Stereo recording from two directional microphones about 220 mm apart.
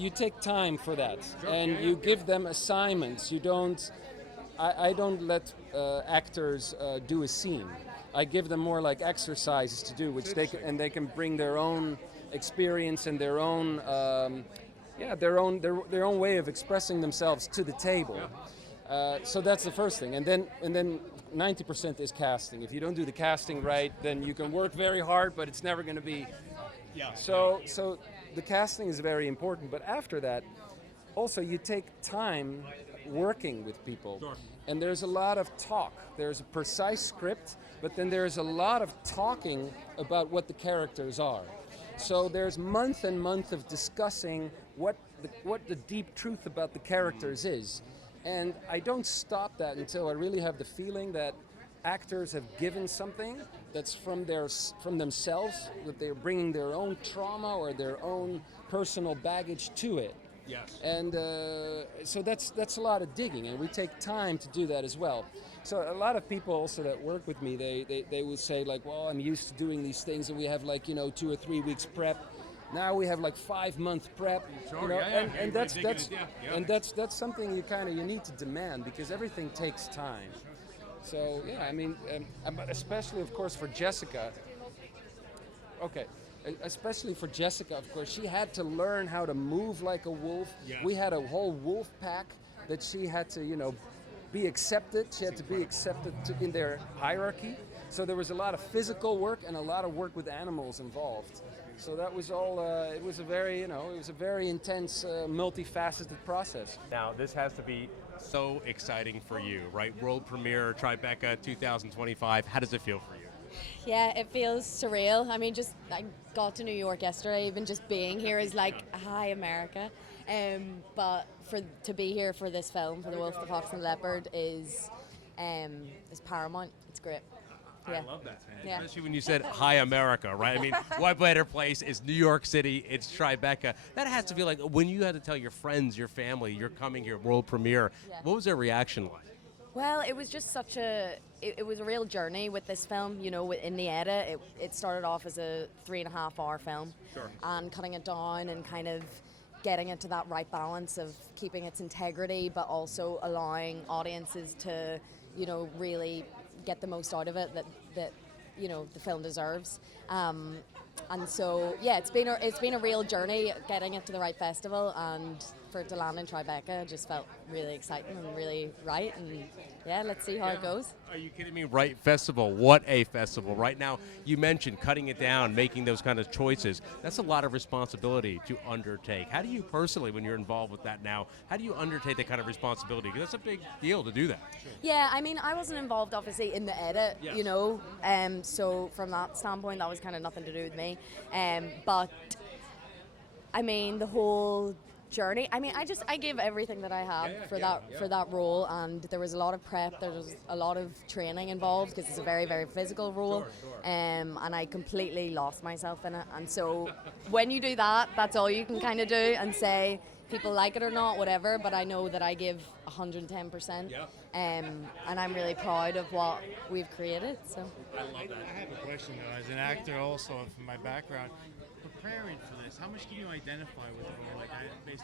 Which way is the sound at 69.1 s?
5° left (ahead or behind).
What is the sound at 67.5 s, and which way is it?
Speech, 30° left (ahead or behind).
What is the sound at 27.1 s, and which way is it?
Speech, 5° left (ahead or behind).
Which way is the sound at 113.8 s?
25° left (ahead or behind).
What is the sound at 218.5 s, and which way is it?
A man's voice, 40° right (ahead or behind).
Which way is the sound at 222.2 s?
90° right.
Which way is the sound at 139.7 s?
10° left (ahead or behind).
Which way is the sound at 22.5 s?
20° left (ahead or behind).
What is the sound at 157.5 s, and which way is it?
A woman's voice, 20° left (ahead or behind).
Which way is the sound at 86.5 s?
5° left (ahead or behind).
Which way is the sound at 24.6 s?
30° left (ahead or behind).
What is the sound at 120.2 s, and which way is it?
A man's voice, 45° left (ahead or behind).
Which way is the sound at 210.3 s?
25° left (ahead or behind).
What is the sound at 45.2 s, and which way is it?
Speech, 5° left (ahead or behind).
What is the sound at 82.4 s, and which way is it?
Speech, 10° left (ahead or behind).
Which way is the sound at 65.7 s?
10° left (ahead or behind).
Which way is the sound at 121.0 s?
35° left (ahead or behind).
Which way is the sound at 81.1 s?
40° left (ahead or behind).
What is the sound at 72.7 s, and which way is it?
Speech, 15° left (ahead or behind).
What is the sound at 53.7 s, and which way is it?
Speech, 25° left (ahead or behind).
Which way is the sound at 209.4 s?
15° left (ahead or behind).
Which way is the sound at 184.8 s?
15° left (ahead or behind).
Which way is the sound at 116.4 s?
35° left (ahead or behind).